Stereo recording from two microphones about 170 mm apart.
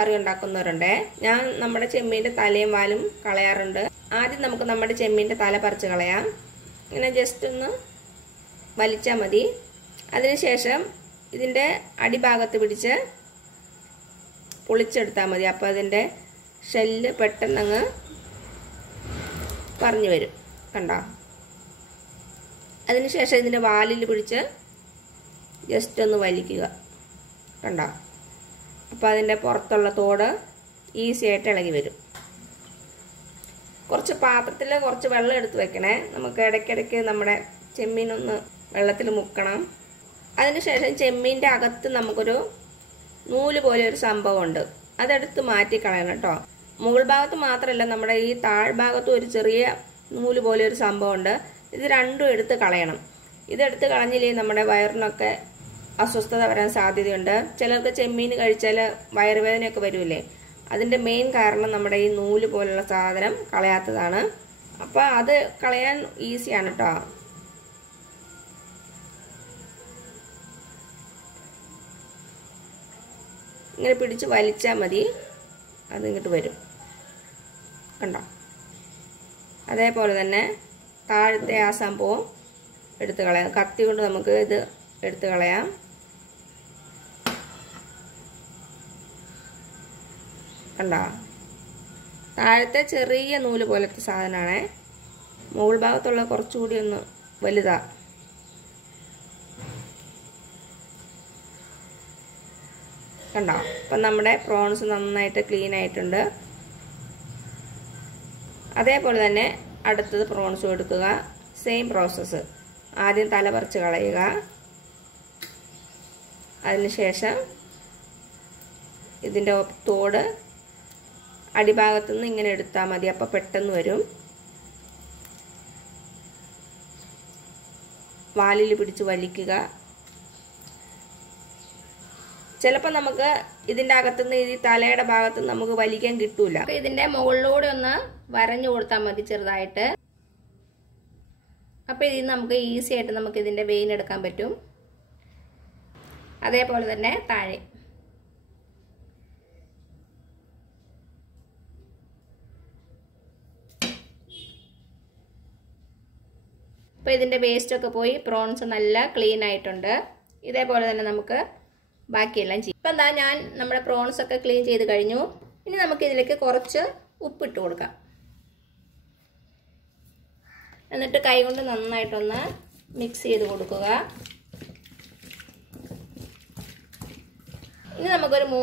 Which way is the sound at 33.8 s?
45° right (ahead or behind).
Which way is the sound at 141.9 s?
45° right (ahead or behind).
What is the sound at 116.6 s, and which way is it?
Speech, 50° right (ahead or behind).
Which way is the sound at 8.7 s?
50° right (ahead or behind).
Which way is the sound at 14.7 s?
50° right (ahead or behind).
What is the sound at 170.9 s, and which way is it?
A woman's voice, 40° right (ahead or behind).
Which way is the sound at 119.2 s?
50° right (ahead or behind).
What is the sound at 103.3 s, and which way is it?
A woman's voice, 50° right (ahead or behind).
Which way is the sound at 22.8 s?
50° right (ahead or behind).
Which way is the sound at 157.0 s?
45° right (ahead or behind).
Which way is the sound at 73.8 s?
50° right (ahead or behind).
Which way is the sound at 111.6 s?
50° right (ahead or behind).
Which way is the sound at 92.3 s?
60° right (ahead or behind).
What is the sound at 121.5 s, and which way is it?
Speech, 50° right (ahead or behind).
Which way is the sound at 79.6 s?
55° right (ahead or behind).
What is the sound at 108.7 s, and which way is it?
A woman's voice, 50° right (ahead or behind).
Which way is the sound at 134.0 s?
45° right (ahead or behind).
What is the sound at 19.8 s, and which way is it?
A woman's voice, 50° right (ahead or behind).